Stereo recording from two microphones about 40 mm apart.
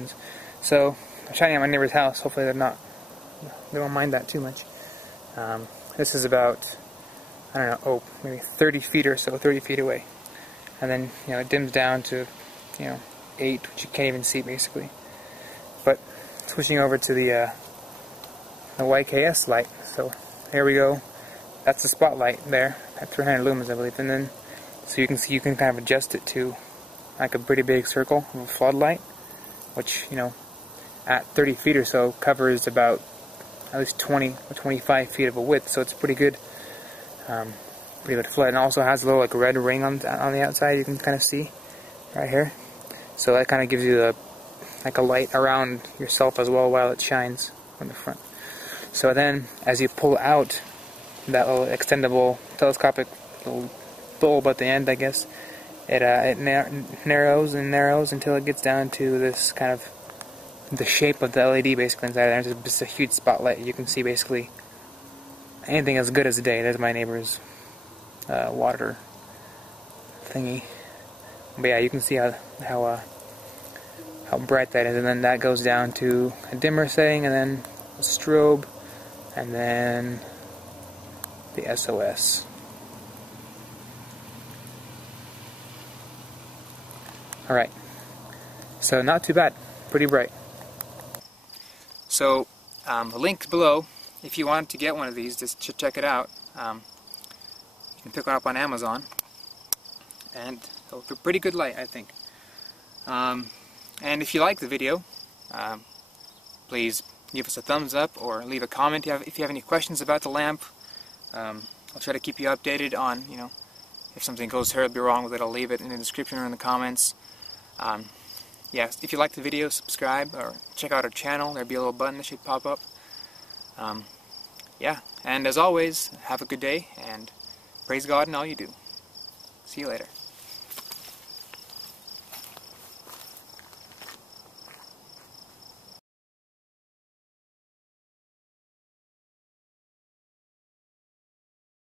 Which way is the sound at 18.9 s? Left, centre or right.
Right.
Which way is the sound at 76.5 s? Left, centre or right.
Right.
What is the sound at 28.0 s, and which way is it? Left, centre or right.
Speech, right.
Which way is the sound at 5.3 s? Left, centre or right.
Right.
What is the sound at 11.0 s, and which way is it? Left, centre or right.
Speech, right.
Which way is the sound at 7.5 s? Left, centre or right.
Right.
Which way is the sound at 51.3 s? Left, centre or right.
Right.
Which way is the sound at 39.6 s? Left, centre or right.
Right.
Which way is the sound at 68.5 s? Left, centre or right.
Right.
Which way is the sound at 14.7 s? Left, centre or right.
Right.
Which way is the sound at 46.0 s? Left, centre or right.
Right.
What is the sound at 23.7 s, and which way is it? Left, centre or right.
Speech, right.